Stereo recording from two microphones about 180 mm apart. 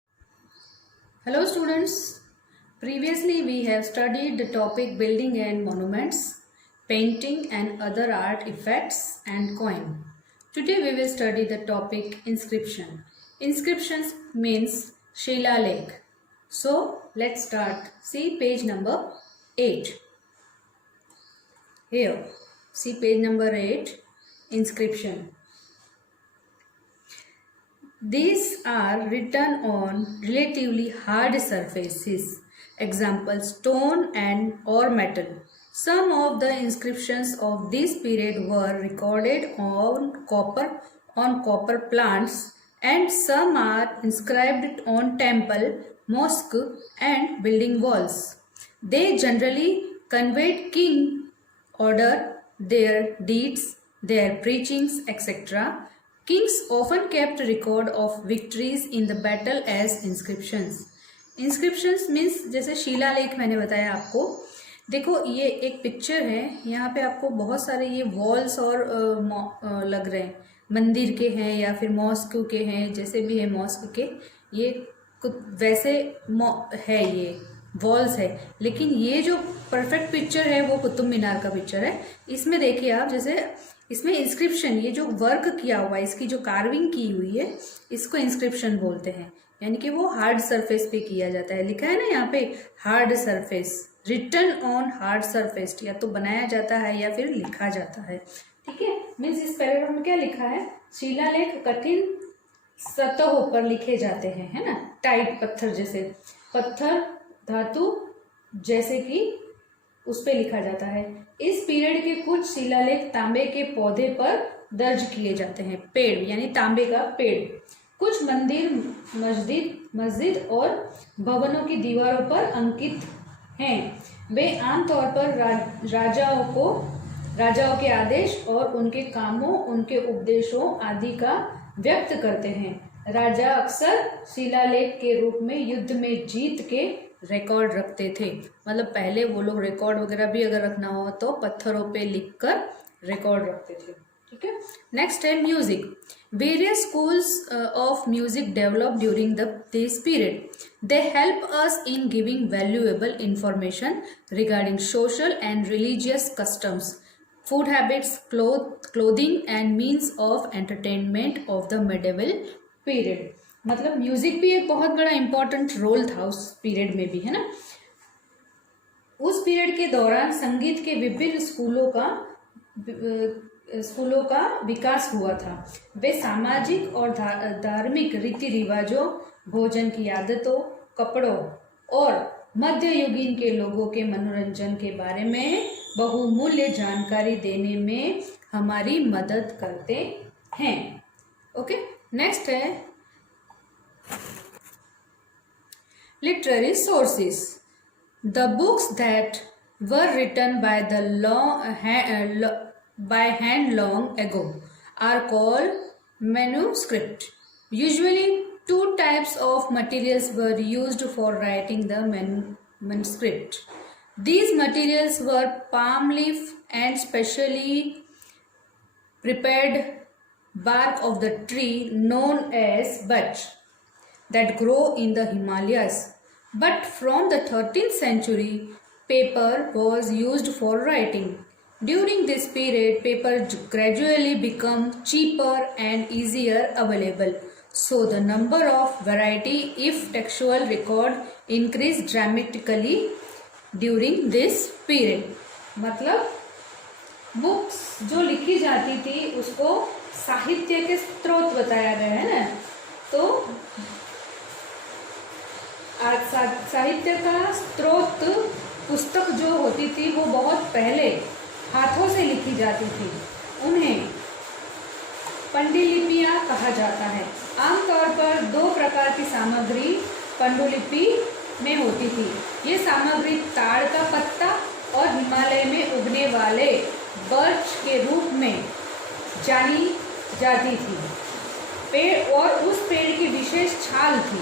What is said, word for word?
Hello students, previously we have studied the topic building and monuments, painting and other art effects and coin. Today we will study the topic inscription. Inscriptions means Shilaalekh. So let's start. See page number eight. Here, see page number eight, inscription. These are written on relatively hard surfaces, example stone and or metal. Some of the inscriptions of this period were recorded on copper on copper plants, and some are inscribed on temple, mosque and building walls. They generally conveyed king order, their deeds, their preachings, et cetera. Kings often kept record of victories in the battle as inscriptions. Inscriptions means जैसे शिलालेख मैंने बताया आपको. देखो ये एक picture है, यहाँ पे आपको बहुत सारे ये वॉल्स और आ, आ, लग रहे हैं, मंदिर के हैं या फिर मॉस्क के हैं, जैसे भी है मॉस्क के, ये वैसे है, ये वॉल्स है. लेकिन ये जो परफेक्ट पिक्चर है वो कुतुब मीनार का पिक्चर है. इसमें देखिए आप, जैसे इसमें इंस्क्रिप्शन, ये जो वर्क किया हुआ है, इसकी जो कार्विंग की हुई है, इसको इंस्क्रिप्शन बोलते हैं. यानी कि वो हार्ड सरफेस पे किया जाता है. लिखा है ना यहाँ पे hard surface, written on hard surface, या तो बनाया जाता है या फिर लिखा जाता है. ठीक है, मीन्स इस पैराग्राफ में क्या लिखा है, शिलालेख कठिन सतहों पर लिखे जाते हैं, है ना, टाइट पत्थर जैसे, पत्थर धातु जैसे कि उस पे लिखा जाता है. इस पीरियड के कुछ शिलालेख तांबे के पौधे पर दर्ज किए जाते हैं, पेड़ यानी तांबे का पेड़. कुछ मंदिर, मस्जिद मस्जिद और भवनों की दीवारों पर अंकित हैं. वे आमतौर पर राज, राजाओं को राजाओं के आदेश और उनके कामों, उनके उपदेशों आदि का व्यक्त करते हैं. राजा अक्सर शिलालेख के रूप में युद्ध में जीत के रिकॉर्ड रखते थे. मतलब पहले वो लोग रिकॉर्ड वगैरह भी अगर रखना हो तो पत्थरों पे लिखकर रिकॉर्ड रखते थे. ठीक है. नेक्स्ट है music. Various schools of music develop during the this period. They help us in giving valuable information regarding social and religious customs, food habits, cloth, clothing and means of entertainment of the medieval period. मतलब music भी एक बहुत बड़ा important role था उस period में भी, है ना. उस पीरियड के दौरान संगीत के विभिन्न स्कूलों का स्कूलों का विकास हुआ था. वे सामाजिक और धार्मिक रीति रिवाजों, भोजन की आदतों, कपड़ों और मध्ययुगीन के लोगों के मनोरंजन के बारे में बहुमूल्य जानकारी देने में हमारी मदद करते हैं. ओके, नेक्स्ट है literary sources. The books that were written by the long uh, by hand long ago are called manuscript. Usually two types of materials were used for writing the man manuscript. These materials were palm leaf and specially prepared bark of the tree known as birch that grow in the Himalayas. But from the thirteenth century, paper was used for writing. During this period, paper gradually became cheaper and easier available. So the number of variety if textual record increased dramatically during this period. मतलब books जो लिखी जाती थी उसको साहित्य के स्रोत बताया गया है ना. तो साहित्य का स्रोत पुस्तक जो होती थी वो बहुत पहले हाथों से लिखी जाती थी. उन्हें पांडुलिपियां कहा जाता है. आमतौर पर दो प्रकार की सामग्री पांडुलिपि में होती थी. ये सामग्री ताड़ का पत्ता और हिमालय में उगने वाले बर्च के रूप में जानी जाती थी. पेड़ और उस पेड़ की विशेष छाल थी.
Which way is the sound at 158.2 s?
70° left (ahead or behind).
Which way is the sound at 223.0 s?
70° left (ahead or behind).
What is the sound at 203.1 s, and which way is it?
A woman's voice, 70° left (ahead or behind).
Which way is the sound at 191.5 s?
70° left (ahead or behind).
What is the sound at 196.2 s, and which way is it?
A woman's voice, 65° left (ahead or behind).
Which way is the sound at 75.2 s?
70° left (ahead or behind).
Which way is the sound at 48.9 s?
70° left (ahead or behind).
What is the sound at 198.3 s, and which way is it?
A woman's voice, 70° left (ahead or behind).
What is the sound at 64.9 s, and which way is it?
A woman's voice, 70° left (ahead or behind).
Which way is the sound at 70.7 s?
65° left (ahead or behind).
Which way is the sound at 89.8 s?
70° left (ahead or behind).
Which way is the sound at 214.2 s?
70° left (ahead or behind).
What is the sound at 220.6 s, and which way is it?
A woman's voice, 65° left (ahead or behind).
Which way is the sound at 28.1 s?
75° left (ahead or behind).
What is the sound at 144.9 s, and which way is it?
A woman's voice, 70° left (ahead or behind).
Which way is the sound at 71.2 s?
70° left (ahead or behind).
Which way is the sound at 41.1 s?
75° left (ahead or behind).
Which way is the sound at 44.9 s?
70° left (ahead or behind).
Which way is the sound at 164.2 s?
70° left (ahead or behind).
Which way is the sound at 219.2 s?
65° left (ahead or behind).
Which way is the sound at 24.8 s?
70° left (ahead or behind).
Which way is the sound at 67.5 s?
70° left (ahead or behind).